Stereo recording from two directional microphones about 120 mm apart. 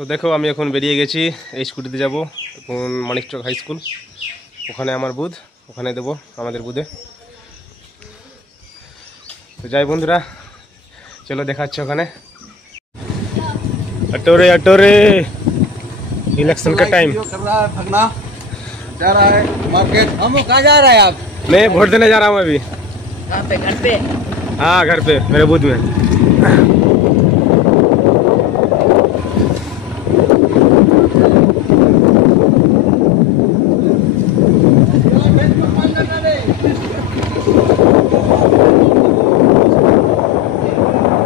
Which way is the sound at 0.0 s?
5° left (ahead or behind).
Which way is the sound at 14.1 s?
Centre (ahead or behind).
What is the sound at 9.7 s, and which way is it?
Speech, 15° left (ahead or behind).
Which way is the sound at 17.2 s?
10° right (ahead or behind).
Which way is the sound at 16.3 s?
5° left (ahead or behind).